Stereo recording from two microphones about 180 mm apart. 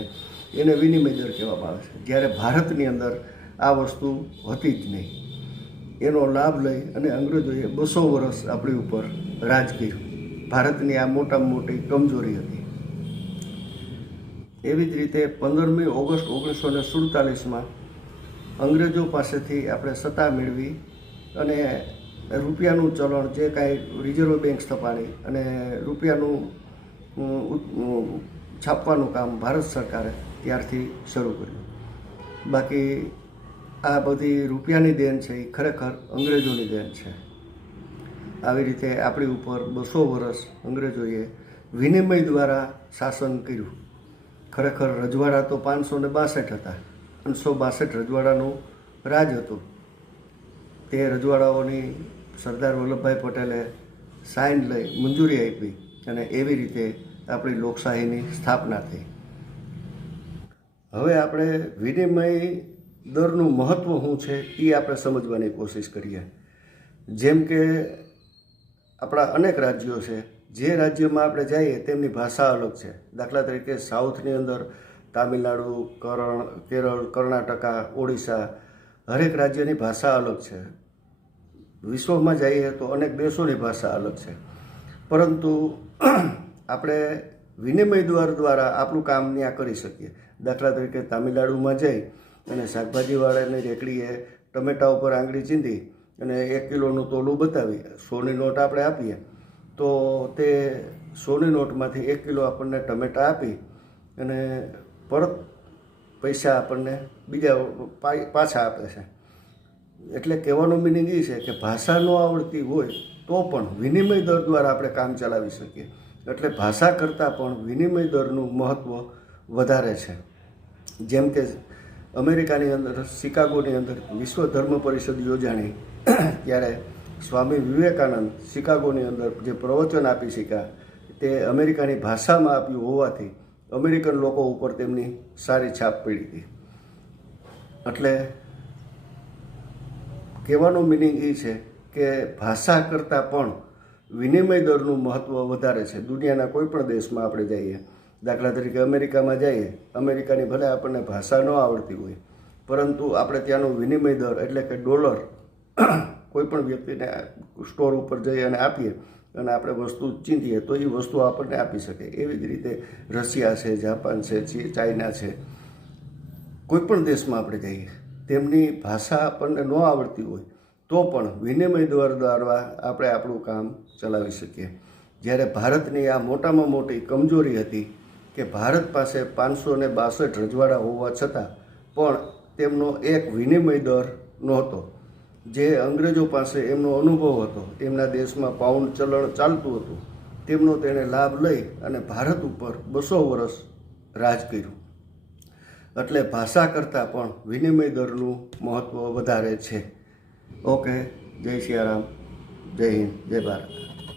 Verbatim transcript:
એને વિનિમય દર કહેવામાં આવે છે, જ્યારે ભારતની અંદર આ વસ્તુ હતી જ નહીં. એનો લાભ લઈ અને અંગ્રેજોએ બસો વર્ષ આપણી ઉપર રાજ કર્યું. ભારતની આ મોટામાં મોટી કમજોરી હતી. એવી જ રીતે પંદરમી ઓગસ્ટ ઓગણીસો ને સુડતાલીસમાં અંગ્રેજો પાસેથી આપણે સત્તા મેળવી અને રૂપિયાનું ચલણ જે કાંઈ રિઝર્વ બેંક સ્થપાણી અને રૂપિયાનું છાપવાનું કામ ભારત સરકારે ત્યારથી શરૂ કર્યું. બાકી આ બધી રૂપિયાની દેન છે એ ખરેખર અંગ્રેજોની દેન છે. આવી રીતે આપણી ઉપર બસો વર્ષ અંગ્રેજોએ વિનિમય દ્વારા શાસન કર્યું. ખરેખર રજવાડા તો પાંચસો ને બાસઠ હતા. પાંચસો બાસઠ રજવાડાનું રાજ હતું. તે રજવાડાઓની સરદાર વલ્લભભાઈ પટેલે સાઇન લઈ મંજૂરી આપી અને એવી રીતે આપણી લોકશાહીની સ્થાપના થઈ. હવે આપણે વિનિમય દરનું મહત્ત્વ શું છે એ આપણે સમજવાની કોશિશ કરીએ. જેમ કે આપણા અનેક રાજ્યો છે, જે રાજ્યમાં આપણે જઈએ તેમની ભાષા અલગ છે. દાખલા તરીકે સાઉથની અંદર તામિલનાડુ, કરણ કેરળ, કર્ણાટકા, ઓડિશા, હરેક રાજ્યની ભાષા અલગ છે. વિશ્વમાં જઈએ તો અનેક દેશોની ભાષા અલગ છે. પરંતુ આપણે વિનિમય દ્વાર દ્વારા આપણું કામ ત્યાં કરી શકીએ. દાખલા તરીકે તામિલનાડુમાં જઈ અને શાકભાજીવાળાની રેકડીએ ટમેટા ઉપર આંગળી ચીંધી અને એક કિલોનું તોલું બતાવી સોની નોટ આપણે આપીએ તો તે સોની નોટમાંથી એક કિલો આપણને ટમેટા આપી અને પરત પૈસા આપણને બીજા પાછા આપે છે. એટલે કહેવાનો મિનિંગ એ છે કે ભાષા ન આવડતી હોય તો પણ વિનિમય દર દ્વારા આપણે કામ ચલાવી શકીએ. એટલે ભાષા કરતાં પણ વિનિમય દરનું મહત્ત્વ વધારે છે. જેમ કે અમેરિકાની અંદર શિકાગોની અંદર વિશ્વ ધર્મ પરિષદ યોજાણી ત્યારે સ્વામી વિવેકાનંદ શિકાગોની અંદર જે પ્રવચન આપી શક્યા તે અમેરિકાની ભાષામાં આપ્યું હોવાથી અમેરિકન લોકો ઉપર તેમની સારી છાપ પડી હતી. એટલે કહેવાનો મિનિંગ એ છે કે ભાષા કરતાં પણ વિનિમય દરનું મહત્ત્વ વધારે છે. દુનિયાના કોઈ પણ દેશમાં આપણે જઈએ, દાખલા તરીકે અમેરિકામાં જઈએ, અમેરિકાની ભલે આપણને ભાષા ન આવડતી હોય પરંતુ આપણે ત્યાંનો વિનિમય દર એટલે કે ડોલર કોઈ પણ વ્યક્તિને સ્ટોર ઉપર જઈ અને આપીએ અને આપણે વસ્તુ ચીંધીએ તો એ વસ્તુ આપણને આપી શકે. એવી જ રીતે રશિયા છે, જાપાન છે, ચાઇના છે, કોઈ પણ દેશમાં આપણે જઈએ તેમની ભાષા આપણને ન આવડતી હોય તો પણ વિનિમય દર દ્વારા આપણે આપણું કામ ચલાવી શકીએ. જ્યારે ભારતની આ મોટામાં મોટી કમજોરી હતી કે ભારત પાસે પાંચસો ને બાસઠ રજવાડા હોવા છતાં પણ તેમનો એક વિનિમય દર નહોતો. જે અંગ્રેજો પાસે એમનો અનુભવ હતો, એમના દેશમાં પાઉન્ડ ચલણ ચાલતું હતું, તેમનો તેણે લાભ લઈ અને ભારત ઉપર બસો વર્ષ રાજ કર્યું. એટલે ભાષા કરતાં પણ વિનિમય દરનું મહત્ત્વ વધારે છે. ઓકે, જય સિયારામ, જય હિન્દ, જય ભારત.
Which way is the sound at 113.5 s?
10° left (ahead or behind).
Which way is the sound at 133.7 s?
15° left (ahead or behind).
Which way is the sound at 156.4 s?
15° left (ahead or behind).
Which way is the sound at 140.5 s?
10° left (ahead or behind).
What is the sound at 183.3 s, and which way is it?
Speech, 10° left (ahead or behind).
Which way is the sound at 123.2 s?
10° left (ahead or behind).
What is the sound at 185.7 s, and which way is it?
A man's voice, 25° left (ahead or behind).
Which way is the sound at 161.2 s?
25° left (ahead or behind).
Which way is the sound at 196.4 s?
10° left (ahead or behind).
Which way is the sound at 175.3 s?
25° left (ahead or behind).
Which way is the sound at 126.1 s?
20° left (ahead or behind).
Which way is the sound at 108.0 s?
20° left (ahead or behind).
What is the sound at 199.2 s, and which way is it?
Speech, 5° left (ahead or behind).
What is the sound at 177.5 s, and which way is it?
Speech, 25° left (ahead or behind).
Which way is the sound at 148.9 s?
15° left (ahead or behind).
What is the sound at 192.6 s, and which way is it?
Speech, 10° left (ahead or behind).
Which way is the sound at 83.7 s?
25° left (ahead or behind).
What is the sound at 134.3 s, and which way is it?
A man's voice, 25° left (ahead or behind).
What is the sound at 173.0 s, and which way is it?
Speech, 20° left (ahead or behind).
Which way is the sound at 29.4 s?
25° left (ahead or behind).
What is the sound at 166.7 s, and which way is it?
Speech, 10° left (ahead or behind).